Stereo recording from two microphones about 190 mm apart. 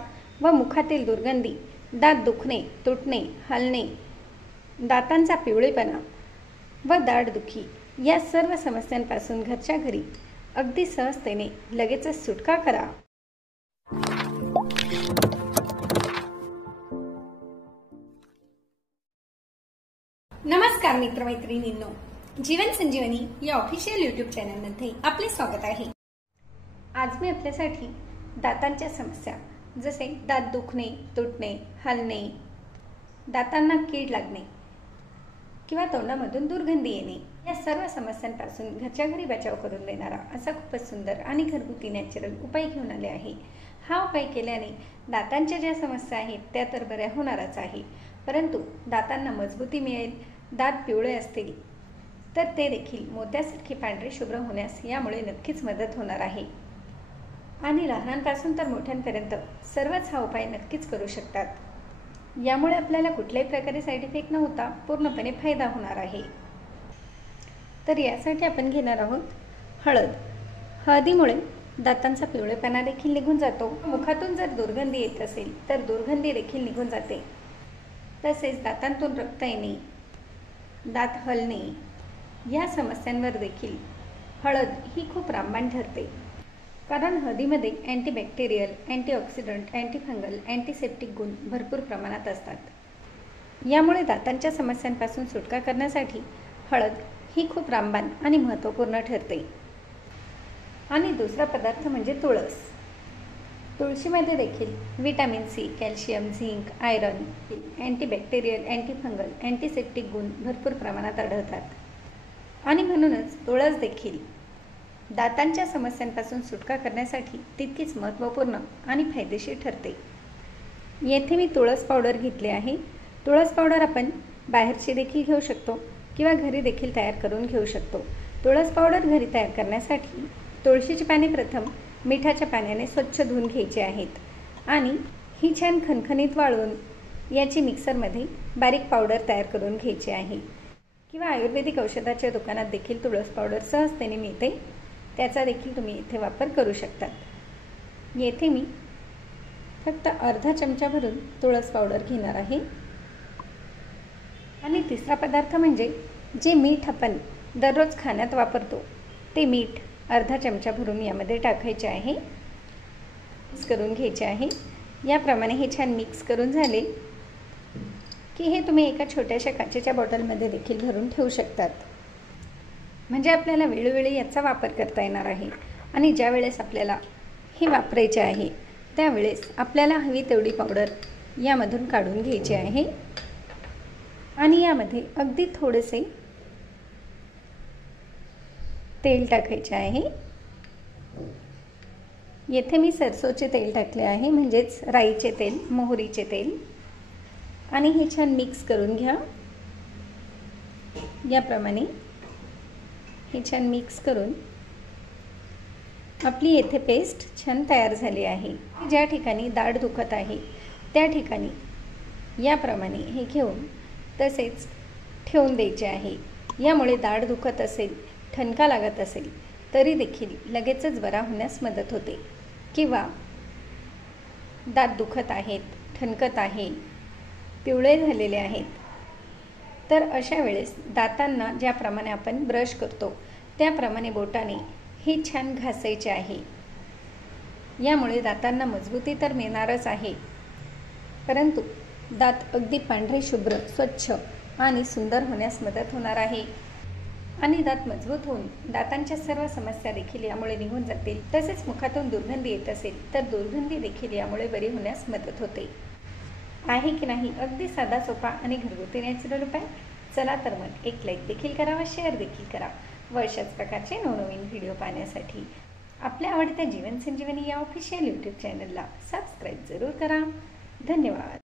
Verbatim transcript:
व मुखातील दुर्गंधी, दात दुखणे, तुटणे, हलणे, दातांचा पिवळेपणा व दाढदुखी या सर्व समस्यांपासून घरच्या घरी अगदी सहजतेने लगेचच सुटका करा। नमस्कार मित्रमैत्रिणींनो, जीवन संजीवनी या ऑफिशियल यूट्यूब चॅनलमध्ये आपले स्वागत आहे। आज मी आपल्यासाठी दातांच्या समस्या जसे दात दुखणे, तुटणे, हलणे, दातांना कीड लागणे किंवा तोंडामधून दुर्गंधी येणे या सर्व समस्यांपासून घरच्या घरी बचाव करून देणारा असा खूपच सुंदर आणि घरगुती नॅचरल उपाय घेऊन आले आहे। हा उपाय केल्याने दातांच्या ज्या समस्या आहेत त्या तर बऱ्या होणारच आहे, परंतु दातांना मजबूती मिळेल, दात पिवळे असतील तर ते देखील मोत्यासारखे पांढरे शुभ्र होण्यास यामुळे नक्कीच मदत होणार आहे। आणि लहानांपासून तर मोठ्यांपर्यंत सर्वच हा उपाय नक्कीच करू शकतात। यामुळे आपल्याला कुठल्याही प्रकारे साईड इफेक्ट न होता पूर्णपणे फायदा होणार आहे। तर यासाठी आपण घेणार आहोत हळद। हळदीमुळे दातांचा पिवळेपणा देखील निघून जातो, मुखातून जर दुर्गंधी येत असेल तर दुर्गंधी देखील निघून जाते, तसेच दातांतून रक्त येणे, दात हलणे या समस्यांवर देखील हळद ही खूप रामबाण ठरते। कारण हळदीमध्ये अँटीबॅक्टेरियल, अँटीऑक्सिडंट, अँटीफंगल, अँटीसेप्टिक गुण भरपूर प्रमाणात असतात। यामुळे दातांच्या समस्यांपासून सुटका करण्यासाठी हळद ही खूप रामबाण आणि महत्त्वपूर्ण ठरते। आणि दुसरा पदार्थ म्हणजे तुळस। तुळशीमध्ये देखील vitamin C, calcium, zinc, iron, antibacterial, antifungal, antiseptic गुण भरपूर प्रमाणात आढळतात आणि म्हणूनच तुळस देखील दातांच्या समस्यांपासून सुटका करण्यासाठी तितकीच महत्त्वपूर्ण आणि फायदेशीर ठरते। येथे मी तुळस पावडर घेतले आहे। तुळस पावडर आपण बाहेरची देखील घेऊ शकतो किंवा घरी देखील तयार करून घेऊ शकतो। तुळस पावडर घरी तयार करण्यासाठी तुळशीची पाने प्रथम मिठाच्या पाण्याने स्वच्छ धुवून घ्यायची आहेत आणि ही छान खणखणीत वाळवून याची मिक्सरमध्ये बारीक पावडर तयार करून घ्यायची आहे। किंवा आयुर्वेदिक औषधाच्या दुकानात देखील तुळस पावडर सहजतेने मिळते, त्याचा देखील तुम्ही इथे वापर करू शकतात। येथे मी फक्त अर्धा चमचा भरून तुळस पावडर घेणार आहे। आणि तिसरा पदार्थ म्हणजे जे मीठ आपण दररोज खाण्यात वापरतो ते मीठ अर्धा चमचा भरून यामध्ये टाकायचे आहे, मिक्स करून घ्यायचे आहे। याप्रमाणे हे छान मिक्स करून झाले की हे तुम्ही एका छोट्याशा काचेच्या बॉटलमध्ये देखील भरून ठेवू शकतात, म्हणजे आपल्याला वेळोवेळी याचा वापर करता येणार आहे। आणि ज्या वेळेस आपल्याला हे वापरायचे आहे त्यावेळेस आपल्याला हवी तेवढी पावडर यामधून काढून घ्यायची आहे आणि यामध्ये अगदी थोडेसे तेल टाकायचे आहे। येथे मी सरसोचे तेल टाकले आहे, म्हणजेच राईचे तेल, मोहरीचे तेल। आणि हे छान मिक्स करून घ्या। याप्रमाणे हे छान मिक्स करून आपली येथे पेस्ट छान तयार झाली आहे। ज्या ठिकाणी दाढ दुखत आहे त्या ठिकाणी याप्रमाणे हे घेऊन तसेच ठेवून द्यायचे आहे। यामुळे दाढ दुखत असेल, ठणका लागत असेल तरी देखील लगेचच बरा होण्यास मदत होते। किंवा दात दुखत आहेत, ठणकत आहे, पिवळे झालेले आहेत तर अशा वेळेस दातांना ज्याप्रमाणे आपण ब्रश करतो त्याप्रमाणे बोटाने हे छान घासायचे आहे। यामुळे दातांना मजबूती तर मिळणारच आहे, परंतु दात अगदी पांढरे शुभ्र, स्वच्छ आणि सुंदर होण्यास मदत होणार आहे। आणि दात मजबूत होऊन दातांच्या सर्व समस्या देखील यामुळे निघून जातील। तसेच मुखातून दुर्गंधी येत असेल तर दुर्गंधी देखील यामुळे बरी होण्यास मदत होते। आहे की नाही अगदी साधा, सोपा आणि घरगुती नॅचरल उपाय? चला तर मग एक लाईक देखील करा व शेअर देखील करा व अशाच प्रकारचे नवनवीन व्हिडिओ पाहण्यासाठी आपल्या आवडत्या जीवन संजीवनी या ऑफिशियल यूट्यूब चॅनलला सबस्क्राईब जरूर करा। धन्यवाद।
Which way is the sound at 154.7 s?
5° left (ahead or behind).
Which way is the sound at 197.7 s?
15° left (ahead or behind).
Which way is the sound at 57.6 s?
5° right (ahead or behind).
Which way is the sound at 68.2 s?
20° left (ahead or behind).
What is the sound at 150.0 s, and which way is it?
A woman's voice, 25° left (ahead or behind).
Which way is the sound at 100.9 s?
10° left (ahead or behind).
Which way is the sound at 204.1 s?
30° left (ahead or behind).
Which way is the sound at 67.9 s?
Centre (ahead or behind).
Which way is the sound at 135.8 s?
10° left (ahead or behind).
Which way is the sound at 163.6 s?
Centre (ahead or behind).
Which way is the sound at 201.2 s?
30° left (ahead or behind).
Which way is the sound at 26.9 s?
5° right (ahead or behind).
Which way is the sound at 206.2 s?
30° left (ahead or behind).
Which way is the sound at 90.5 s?
5° left (ahead or behind).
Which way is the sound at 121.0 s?
5° left (ahead or behind).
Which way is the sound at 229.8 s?
Centre (ahead or behind).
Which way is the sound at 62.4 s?
10° left (ahead or behind).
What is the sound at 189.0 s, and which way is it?
A woman's voice, 10° right (ahead or behind).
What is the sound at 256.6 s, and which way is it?
A woman's voice, 10° left (ahead or behind).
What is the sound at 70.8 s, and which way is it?
A woman's voice, 35° left (ahead or behind).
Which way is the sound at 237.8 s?
5° left (ahead or behind).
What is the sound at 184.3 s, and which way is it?
A woman's voice, 10° right (ahead or behind).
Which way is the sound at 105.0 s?
5° left (ahead or behind).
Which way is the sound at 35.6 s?
10° left (ahead or behind).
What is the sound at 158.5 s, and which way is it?
A woman's voice, 5° left (ahead or behind).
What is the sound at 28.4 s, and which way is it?
A woman's voice, 10° left (ahead or behind).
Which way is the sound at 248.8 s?
5° right (ahead or behind).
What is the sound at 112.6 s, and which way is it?
A woman's voice, centre (ahead or behind).